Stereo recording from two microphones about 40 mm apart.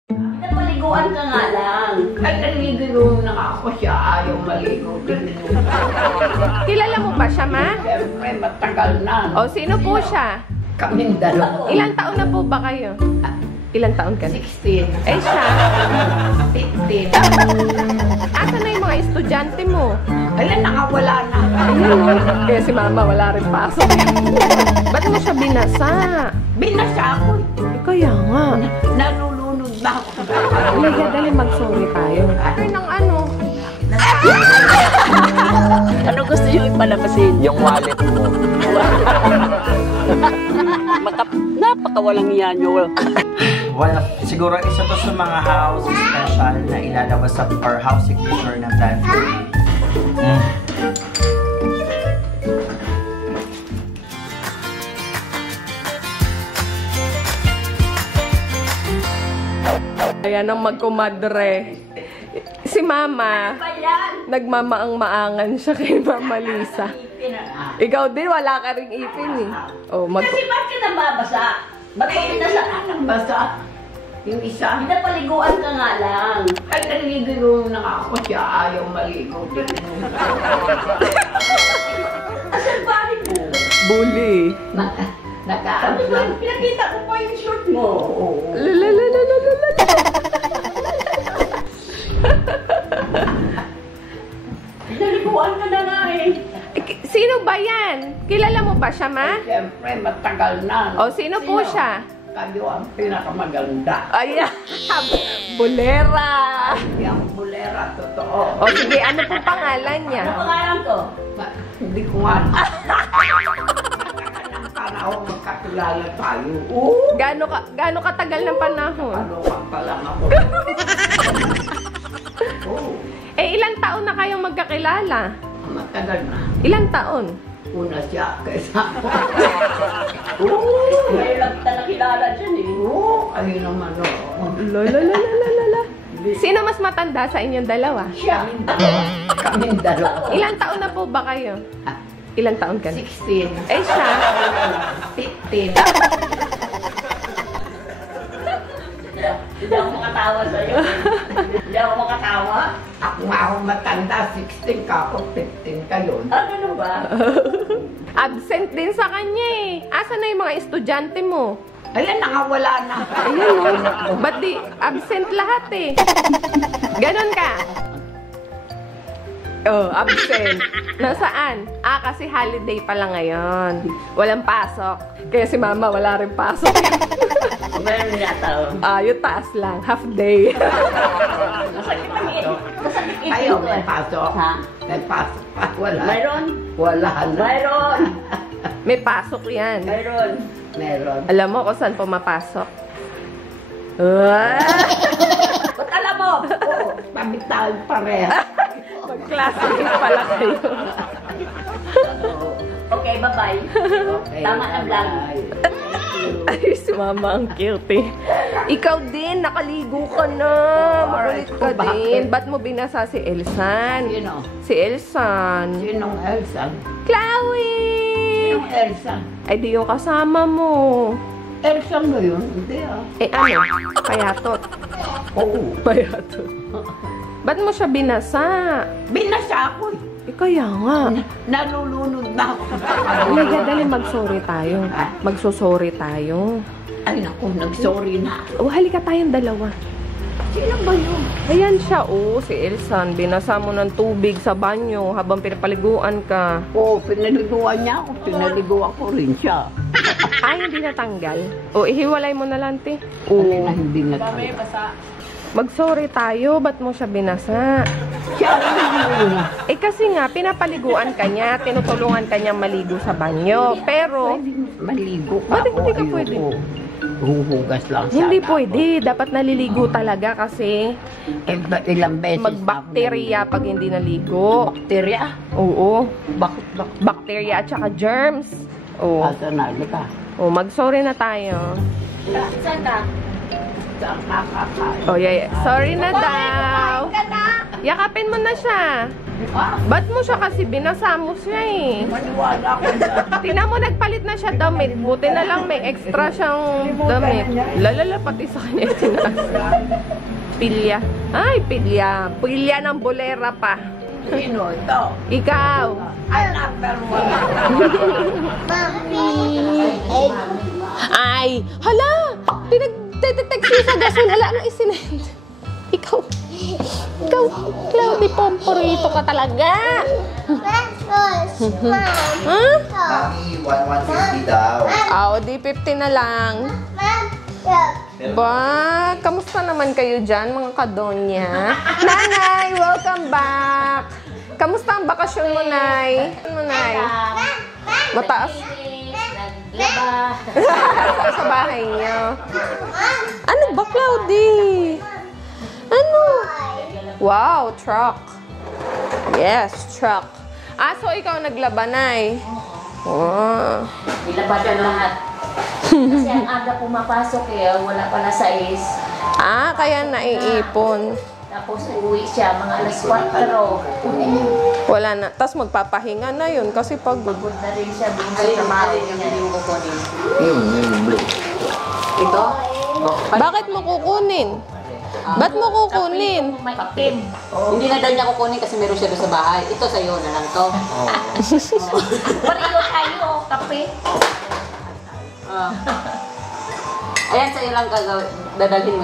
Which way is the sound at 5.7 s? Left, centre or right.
Left.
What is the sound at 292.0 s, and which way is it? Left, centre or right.
A woman's voice, right.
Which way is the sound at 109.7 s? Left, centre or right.
Centre.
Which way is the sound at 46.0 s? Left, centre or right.
Right.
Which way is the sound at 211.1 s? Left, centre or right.
Right.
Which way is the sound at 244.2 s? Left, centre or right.
Right.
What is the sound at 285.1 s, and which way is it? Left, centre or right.
A woman's voice, right.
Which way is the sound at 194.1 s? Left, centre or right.
Centre.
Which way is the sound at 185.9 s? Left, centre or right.
Right.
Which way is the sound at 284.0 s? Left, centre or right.
Right.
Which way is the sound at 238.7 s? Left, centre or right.
Centre.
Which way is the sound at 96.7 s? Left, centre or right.
Right.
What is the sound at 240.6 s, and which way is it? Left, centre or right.
Speech, right.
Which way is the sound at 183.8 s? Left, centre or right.
Right.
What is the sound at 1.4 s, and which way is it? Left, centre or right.
Music, right.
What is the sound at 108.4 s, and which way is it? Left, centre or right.
A woman's voice, right.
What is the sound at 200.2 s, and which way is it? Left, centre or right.
Speech, centre.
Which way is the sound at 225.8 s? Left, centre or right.
Centre.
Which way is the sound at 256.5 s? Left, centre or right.
Right.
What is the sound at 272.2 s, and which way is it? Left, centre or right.
A woman's voice, centre.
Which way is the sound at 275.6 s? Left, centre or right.
Right.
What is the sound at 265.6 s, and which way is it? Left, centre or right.
A woman's voice, right.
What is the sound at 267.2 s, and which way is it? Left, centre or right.
A woman's voice, right.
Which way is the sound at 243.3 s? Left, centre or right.
Right.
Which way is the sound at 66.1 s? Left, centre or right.
Right.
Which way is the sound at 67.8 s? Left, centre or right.
Centre.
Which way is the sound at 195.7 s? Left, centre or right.
Right.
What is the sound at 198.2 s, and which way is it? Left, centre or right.
Speech, right.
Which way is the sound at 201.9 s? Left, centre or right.
Right.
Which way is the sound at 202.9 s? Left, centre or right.
Right.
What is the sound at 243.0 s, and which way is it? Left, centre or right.
A woman's voice, right.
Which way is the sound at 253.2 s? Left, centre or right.
Right.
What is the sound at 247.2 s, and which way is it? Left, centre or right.
Speech, right.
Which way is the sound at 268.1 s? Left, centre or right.
Right.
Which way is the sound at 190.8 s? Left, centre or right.
Right.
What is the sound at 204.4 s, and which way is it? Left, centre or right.
Speech, right.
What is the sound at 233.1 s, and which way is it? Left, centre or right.
Speech, centre.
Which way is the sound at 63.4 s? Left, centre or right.
Right.